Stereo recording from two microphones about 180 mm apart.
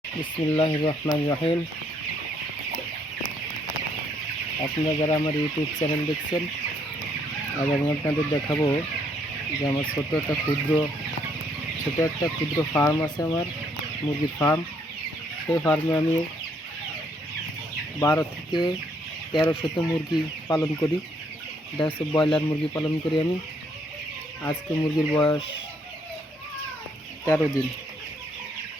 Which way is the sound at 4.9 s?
25° left (ahead or behind).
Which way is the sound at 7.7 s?
20° left (ahead or behind).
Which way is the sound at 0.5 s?
25° left (ahead or behind).